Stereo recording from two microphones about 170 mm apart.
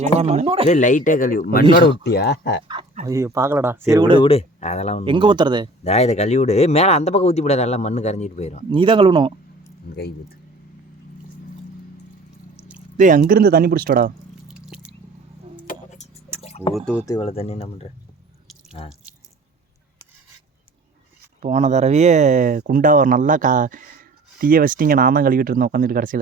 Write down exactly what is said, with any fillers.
லைட்டா கழுவி மண்ணோட விட்டியா? ஐயோ பாக்கலடா. சரி விடு விடு, அதெல்லாம் எங்க ஊத்துறது? தா இதை கழுவி விடு, மேல அந்த பக்கம் ஊத்தி விடாது, நல்லா மண்ணு கரைஞ்சிட்டு போயிடும். நீ தான் கழுவணும். கை ஊத்து. டேய் அங்கிருந்து தண்ணி பிடிச்சிட்டோடா. ஊத்து ஊத்து இவ்வளோ தண்ணி என்ன பண்ற? ஆ போன தடவையே குண்டா ஒரு நல்லா கா தீய வச்சிட்டிங்க. நான் தான் கழுவிட்டு இருந்தேன் உட்காந்துட்டு கடைசியில்.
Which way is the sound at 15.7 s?
40° left (ahead or behind).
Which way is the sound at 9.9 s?
75° left (ahead or behind).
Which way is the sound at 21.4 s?
45° right (ahead or behind).